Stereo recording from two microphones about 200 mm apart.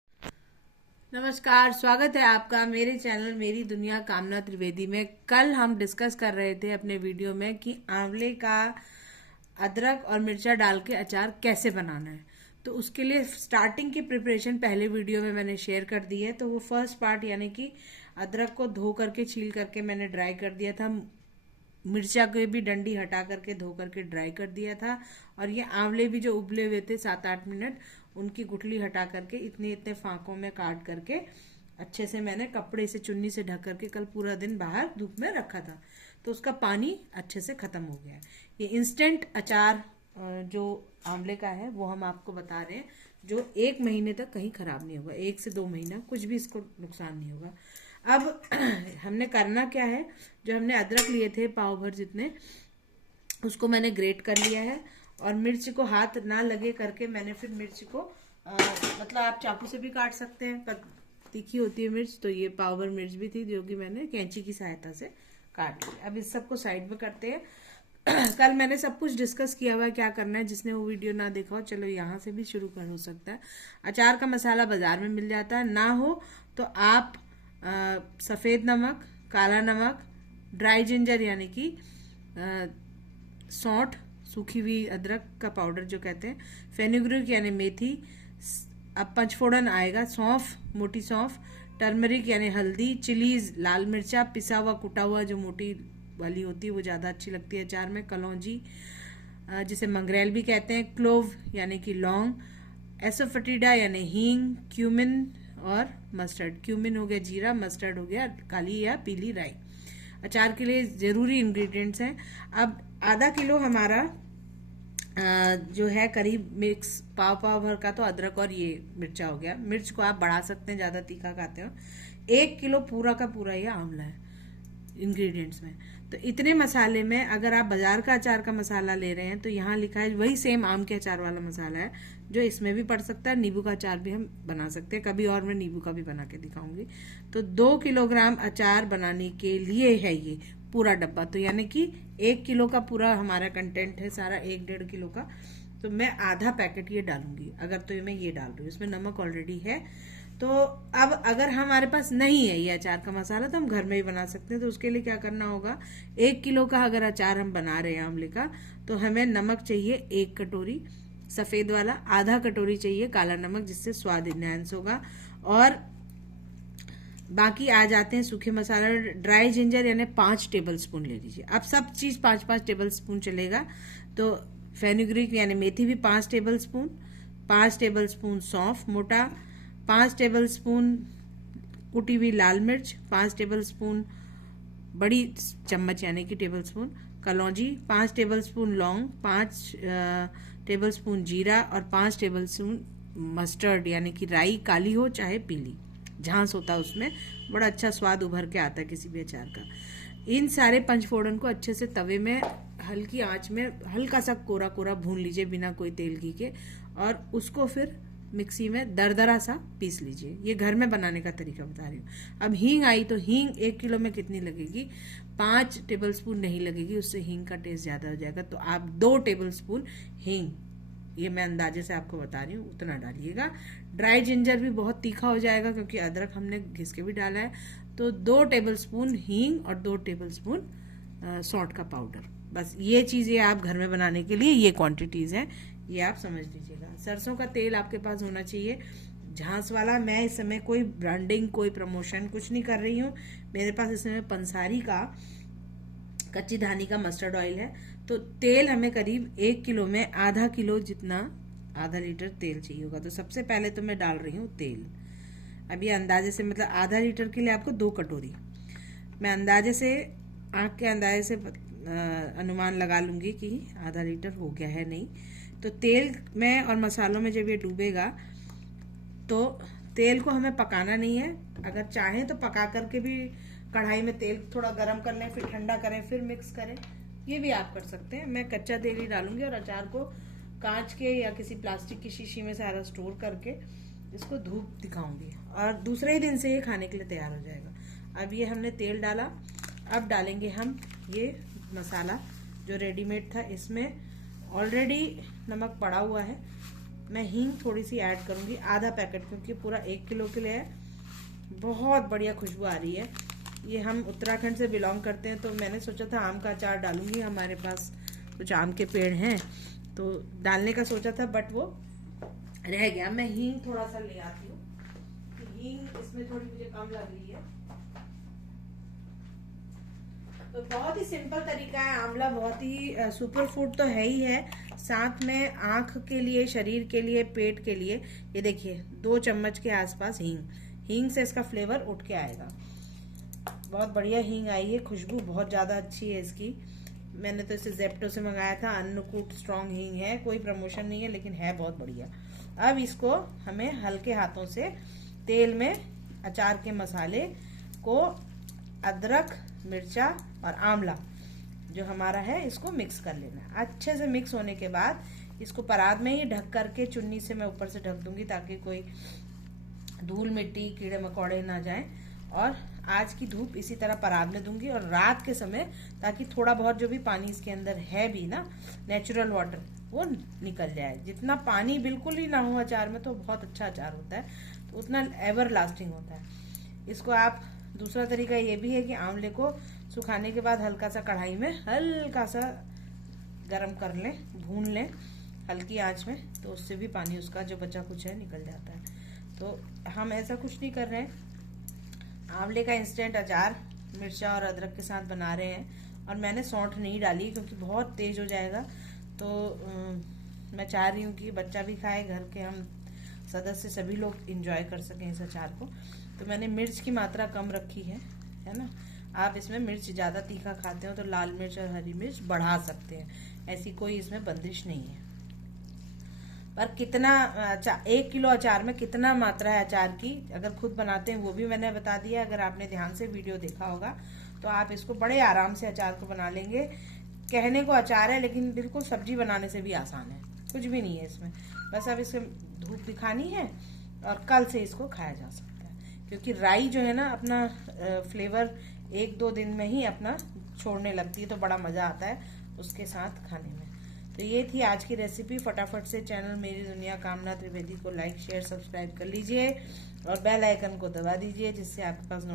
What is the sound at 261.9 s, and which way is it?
A woman's voice, 50° right (ahead or behind).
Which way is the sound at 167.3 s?
50° right (ahead or behind).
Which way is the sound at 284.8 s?
55° right (ahead or behind).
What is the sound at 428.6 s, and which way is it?
A woman's voice, 60° right (ahead or behind).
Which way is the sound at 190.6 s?
55° right (ahead or behind).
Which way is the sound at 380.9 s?
60° right (ahead or behind).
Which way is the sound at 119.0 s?
55° right (ahead or behind).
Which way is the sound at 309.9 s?
60° right (ahead or behind).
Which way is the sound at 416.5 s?
65° right (ahead or behind).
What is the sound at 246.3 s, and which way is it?
A woman's voice, 60° right (ahead or behind).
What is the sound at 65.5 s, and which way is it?
A woman's voice, 45° right (ahead or behind).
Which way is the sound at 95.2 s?
55° right (ahead or behind).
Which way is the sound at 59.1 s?
35° right (ahead or behind).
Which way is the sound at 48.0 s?
60° right (ahead or behind).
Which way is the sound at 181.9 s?
50° right (ahead or behind).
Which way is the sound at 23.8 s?
60° right (ahead or behind).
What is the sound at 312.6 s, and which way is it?
A woman's voice, 50° right (ahead or behind).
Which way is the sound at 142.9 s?
50° right (ahead or behind).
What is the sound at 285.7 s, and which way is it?
Speech, 55° right (ahead or behind).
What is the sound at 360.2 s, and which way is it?
Speech, 60° right (ahead or behind).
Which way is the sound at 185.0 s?
50° right (ahead or behind).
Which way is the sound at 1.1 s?
60° right (ahead or behind).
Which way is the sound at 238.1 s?
55° right (ahead or behind).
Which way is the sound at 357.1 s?
65° right (ahead or behind).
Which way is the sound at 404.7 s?
65° right (ahead or behind).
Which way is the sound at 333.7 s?
60° right (ahead or behind).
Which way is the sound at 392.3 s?
60° right (ahead or behind).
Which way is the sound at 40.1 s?
45° right (ahead or behind).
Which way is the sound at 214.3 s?
55° right (ahead or behind).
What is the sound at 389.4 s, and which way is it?
A woman's voice, 60° right (ahead or behind).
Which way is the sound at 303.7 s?
60° right (ahead or behind).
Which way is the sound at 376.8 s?
60° right (ahead or behind).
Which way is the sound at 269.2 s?
55° right (ahead or behind).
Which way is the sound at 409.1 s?
60° right (ahead or behind).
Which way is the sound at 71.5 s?
60° right (ahead or behind).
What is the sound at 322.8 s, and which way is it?
Speech, 55° right (ahead or behind).